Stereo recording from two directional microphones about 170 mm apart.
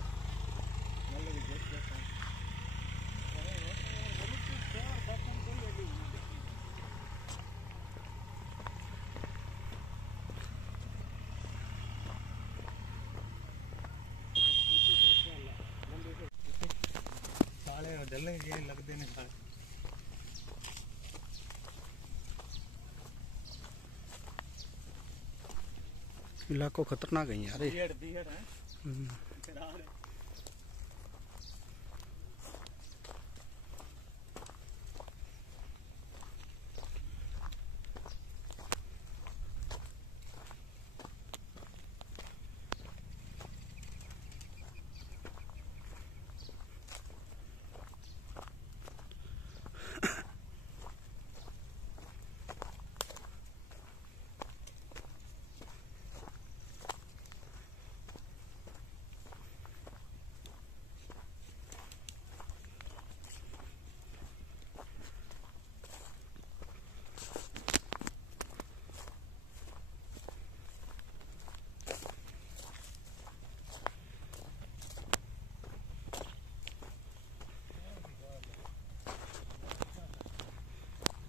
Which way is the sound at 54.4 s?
15° left (ahead or behind).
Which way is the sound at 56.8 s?
25° left (ahead or behind).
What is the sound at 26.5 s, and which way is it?
Speech, 5° left (ahead or behind).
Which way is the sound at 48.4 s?
10° left (ahead or behind).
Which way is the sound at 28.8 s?
5° left (ahead or behind).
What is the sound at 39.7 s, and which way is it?
Walk, 25° left (ahead or behind).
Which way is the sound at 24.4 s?
35° left (ahead or behind).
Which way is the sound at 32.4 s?
10° left (ahead or behind).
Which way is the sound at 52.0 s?
15° left (ahead or behind).